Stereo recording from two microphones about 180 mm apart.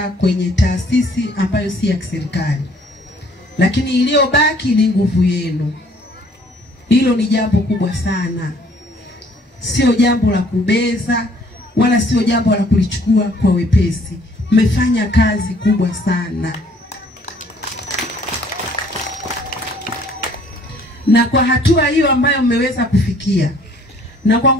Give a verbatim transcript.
kwenye taasisi ambayo si ya kiserikali, lakini iliyobaki ni nguvu yenu. Hilo ni jambo kubwa sana, sio jambo la kubeza wala sio jambo la kulichukua kwa wepesi. Mmefanya kazi kubwa sana, na kwa hatua hiyo ambayo mmeweza kufikia, na kwa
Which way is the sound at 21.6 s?
70° left (ahead or behind).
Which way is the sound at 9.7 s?
70° left (ahead or behind).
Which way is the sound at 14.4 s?
85° left.